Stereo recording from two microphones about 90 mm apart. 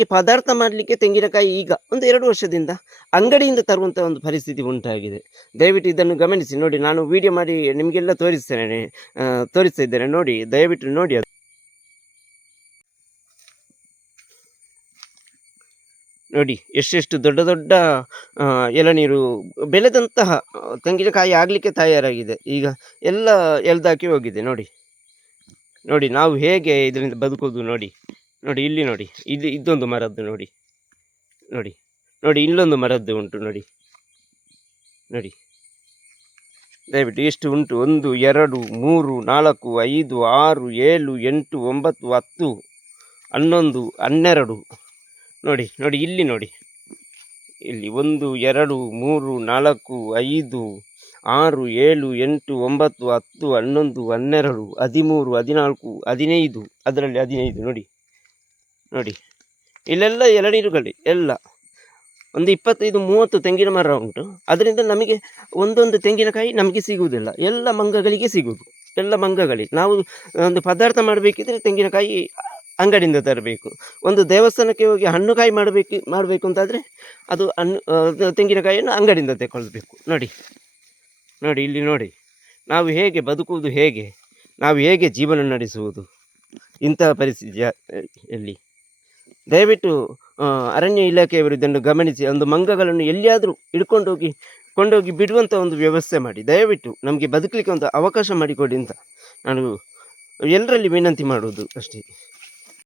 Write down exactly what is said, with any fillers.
ಪದಾರ್ಥ ಮಾಡಲಿಕ್ಕೆ ತೆಂಗಿನಕಾಯಿ ಈಗ ಒಂದು ಎರಡು ವರ್ಷದಿಂದ ಅಂಗಡಿಯಿಂದ ತರುವಂಥ ಒಂದು ಪರಿಸ್ಥಿತಿ ಉಂಟಾಗಿದೆ. ದಯವಿಟ್ಟು ಇದನ್ನು ಗಮನಿಸಿ. ನೋಡಿ, ನಾನು ವಿಡಿಯೋ ಮಾಡಿ ನಿಮಗೆಲ್ಲ ತೋರಿಸ್ತೇನೆ ತೋರಿಸ್ತಾ ಇದ್ದೇನೆ ನೋಡಿ, ದಯವಿಟ್ಟು ನೋಡಿ. ಅದು ನೋಡಿ ಎಷ್ಟೆಷ್ಟು ದೊಡ್ಡ ದೊಡ್ಡ ಎಳನೀರು ಬೆಳೆದಂತಹ ತೆಂಗಿನಕಾಯಿ ಆಗಲಿಕ್ಕೆ ತಯಾರಾಗಿದೆ. ಈಗ ಎಲ್ಲ ಎಲ್ದಾಕಿ ಹೋಗಿದೆ. ನೋಡಿ ನೋಡಿ ನಾವು ಹೇಗೆ ಇದರಿಂದ ಬದುಕೋದು ನೋಡಿ. ನೋಡಿ ಇಲ್ಲಿ ನೋಡಿ, ಇದು ಇದೊಂದು ಮರದ್ದು ನೋಡಿ ನೋಡಿ ನೋಡಿ ಇಲ್ಲೊಂದು ಮರದ್ದು ಉಂಟು ನೋಡಿ ನೋಡಿ ದಯವಿಟ್ಟು ಎಷ್ಟು ಉಂಟು. ಒಂದು ಎರಡು ಮೂರು ನಾಲ್ಕು ಐದು ಆರು ಏಳು ಎಂಟು ಒಂಬತ್ತು ಹತ್ತು ಹನ್ನೊಂದು ಹನ್ನೆರಡು ನೋಡಿ ನೋಡಿ ಇಲ್ಲಿ ನೋಡಿ, ಇಲ್ಲಿ ಒಂದು ಎರಡು ಮೂರು ನಾಲ್ಕು ಐದು ಆರು ಏಳು ಎಂಟು ಒಂಬತ್ತು ಹತ್ತು ಹನ್ನೊಂದು ಹನ್ನೆರಡು ಹದಿಮೂರು ಹದಿನಾಲ್ಕು ಹದಿನೈದು, ಅದರಲ್ಲಿ ಹದಿನೈದು ನೋಡಿ ನೋಡಿ ಇಲ್ಲೆಲ್ಲ ಎಳನೀರುಗಳೇ ಎಲ್ಲ ಒಂದು ಇಪ್ಪತ್ತೈದು ಮೂವತ್ತು ತೆಂಗಿನ ಮರ ಉಂಟು. ಅದರಿಂದ ನಮಗೆ ಒಂದೊಂದು ತೆಂಗಿನಕಾಯಿ ನಮಗೆ ಸಿಗುವುದಿಲ್ಲ, ಎಲ್ಲ ಮಂಗಗಳಿಗೆ ಸಿಗುವುದು, ಎಲ್ಲ ಮಂಗಗಳಿಗೆ. ನಾವು ಒಂದು ಪದಾರ್ಥ ಮಾಡಬೇಕಿದ್ರೆ ತೆಂಗಿನಕಾಯಿ ಅಂಗಡಿಯಿಂದ ತರಬೇಕು. ಒಂದು ದೇವಸ್ಥಾನಕ್ಕೆ ಹೋಗಿ ಹಣ್ಣುಕಾಯಿ ಮಾಡಬೇಕು ಮಾಡಬೇಕು ಅಂತಾದರೆ ಅದು ಹಣ್ಣು ತೆಂಗಿನಕಾಯಿಯನ್ನು ಅಂಗಡಿಯಿಂದ ತಗೊಳ್ಬೇಕು. ನೋಡಿ ನೋಡಿ ಇಲ್ಲಿ ನೋಡಿ, ನಾವು ಹೇಗೆ ಬದುಕುವುದು, ಹೇಗೆ ನಾವು ಹೇಗೆ ಜೀವನ ನಡೆಸುವುದು ಇಂತಹ ಪರಿಸ್ಥಿತಿಯಲ್ಲಿ. ದಯವಿಟ್ಟು ಅರಣ್ಯ ಇಲಾಖೆಯವರು ಇದನ್ನು ಗಮನಿಸಿ ಒಂದು ಮಂಗಗಳನ್ನು ಎಲ್ಲಿಯಾದರೂ ಹಿಡ್ಕೊಂಡೋಗಿ ಕೊಂಡೋಗಿ ಬಿಡುವಂಥ ಒಂದು ವ್ಯವಸ್ಥೆ ಮಾಡಿ. ದಯವಿಟ್ಟು ನಮಗೆ ಬದುಕಲಿಕ್ಕೆ ಒಂದು ಅವಕಾಶ ಮಾಡಿಕೊಡಿ ಅಂತ ನಾನು ಎಲ್ಲರಲ್ಲಿ ವಿನಂತಿ ಮಾಡುವುದು ಅಷ್ಟೇ.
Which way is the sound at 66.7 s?
30° left (ahead or behind).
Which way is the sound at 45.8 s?
10° left (ahead or behind).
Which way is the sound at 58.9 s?
25° left (ahead or behind).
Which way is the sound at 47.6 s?
20° left (ahead or behind).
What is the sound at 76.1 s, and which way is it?
Speech, 55° left (ahead or behind).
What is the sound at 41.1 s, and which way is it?
Speech, 15° left (ahead or behind).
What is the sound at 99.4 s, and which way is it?
Speech, 15° left (ahead or behind).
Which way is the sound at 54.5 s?
30° left (ahead or behind).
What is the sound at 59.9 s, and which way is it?
Speech, 5° left (ahead or behind).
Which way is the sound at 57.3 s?
10° left (ahead or behind).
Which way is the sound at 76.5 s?
30° left (ahead or behind).